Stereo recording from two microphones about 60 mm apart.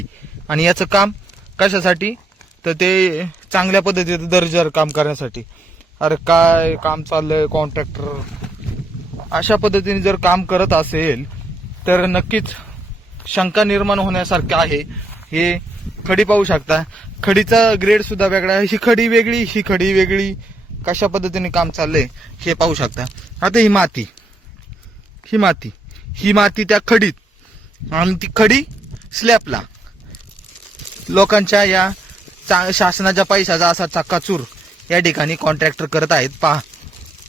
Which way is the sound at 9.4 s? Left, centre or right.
Left.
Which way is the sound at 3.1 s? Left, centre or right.
Left.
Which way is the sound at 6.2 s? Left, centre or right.
Centre.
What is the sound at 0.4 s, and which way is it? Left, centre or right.
A man's voice, centre.